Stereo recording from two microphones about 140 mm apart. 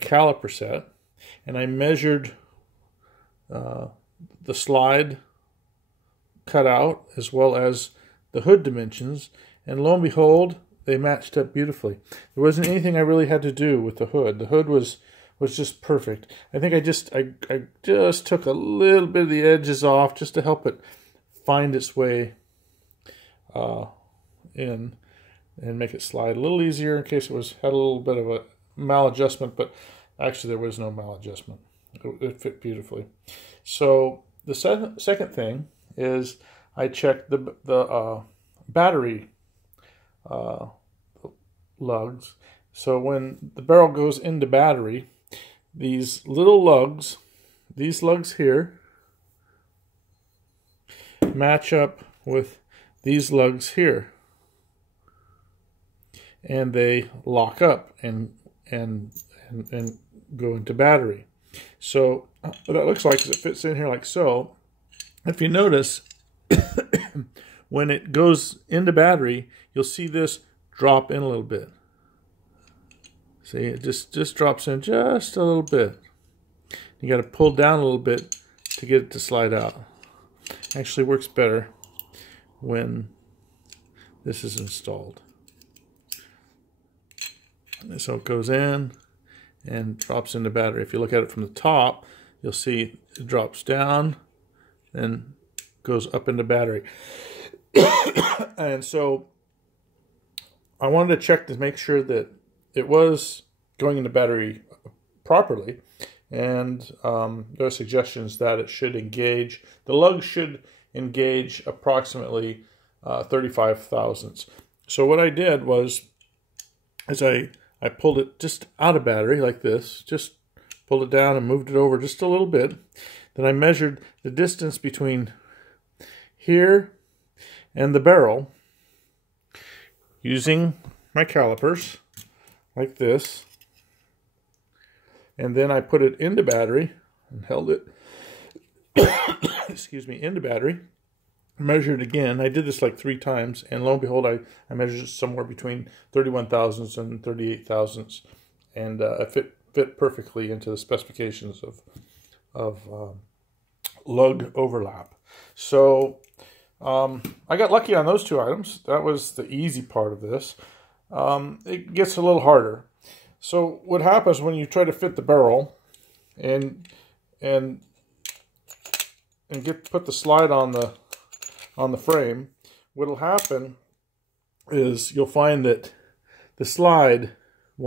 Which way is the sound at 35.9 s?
Centre (ahead or behind).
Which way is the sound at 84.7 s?
55° right (ahead or behind).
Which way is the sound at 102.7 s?
40° right (ahead or behind).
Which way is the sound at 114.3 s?
40° right (ahead or behind).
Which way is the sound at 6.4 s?
40° right (ahead or behind).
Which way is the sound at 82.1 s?
60° right (ahead or behind).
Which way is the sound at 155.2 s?
Centre (ahead or behind).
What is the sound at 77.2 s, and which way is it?
Speech, 40° right (ahead or behind).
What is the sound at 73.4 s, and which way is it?
Speech, 35° right (ahead or behind).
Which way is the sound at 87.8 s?
45° right (ahead or behind).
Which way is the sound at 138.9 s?
50° right (ahead or behind).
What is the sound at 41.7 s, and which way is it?
Speech, 10° right (ahead or behind).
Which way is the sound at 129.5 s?
Centre (ahead or behind).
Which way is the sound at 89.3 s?
40° right (ahead or behind).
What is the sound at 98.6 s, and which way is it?
Speech, 40° right (ahead or behind).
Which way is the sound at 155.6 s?
10° left (ahead or behind).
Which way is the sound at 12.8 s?
35° right (ahead or behind).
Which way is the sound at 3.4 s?
35° right (ahead or behind).